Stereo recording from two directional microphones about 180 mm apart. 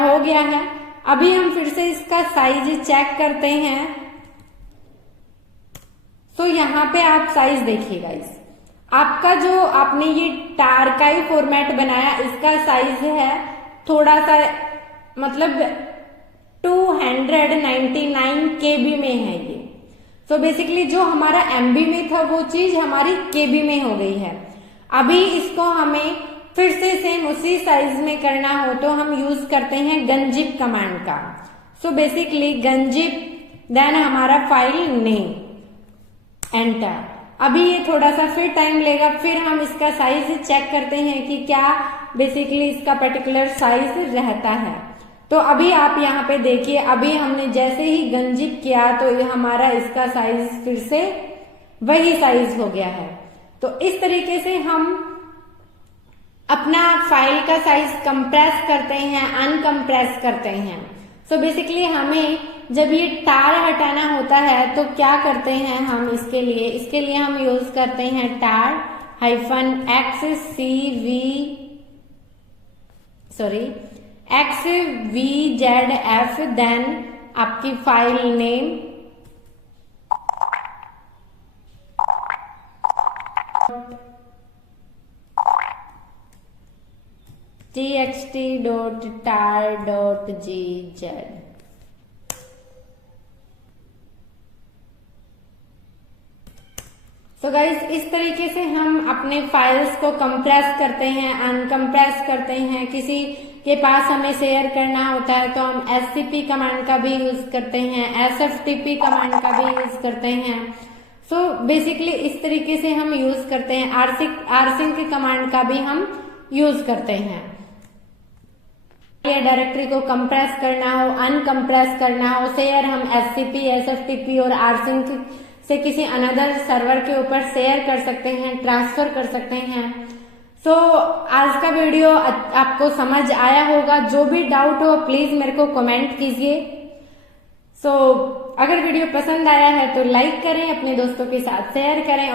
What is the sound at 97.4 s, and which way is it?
A woman's voice, 30° left (ahead or behind).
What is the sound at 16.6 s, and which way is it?
A woman's voice, 30° left (ahead or behind).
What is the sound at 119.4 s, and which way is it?
A woman's voice, 30° left (ahead or behind).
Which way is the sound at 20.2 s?
35° left (ahead or behind).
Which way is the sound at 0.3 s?
30° left (ahead or behind).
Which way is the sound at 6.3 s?
30° left (ahead or behind).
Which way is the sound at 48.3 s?
30° left (ahead or behind).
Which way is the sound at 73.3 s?
30° left (ahead or behind).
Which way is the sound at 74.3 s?
30° left (ahead or behind).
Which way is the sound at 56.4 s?
35° left (ahead or behind).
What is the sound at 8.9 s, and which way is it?
A woman's voice, 30° left (ahead or behind).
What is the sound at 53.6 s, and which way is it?
A woman's voice, 30° left (ahead or behind).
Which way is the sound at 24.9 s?
30° left (ahead or behind).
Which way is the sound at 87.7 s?
35° left (ahead or behind).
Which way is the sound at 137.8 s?
30° left (ahead or behind).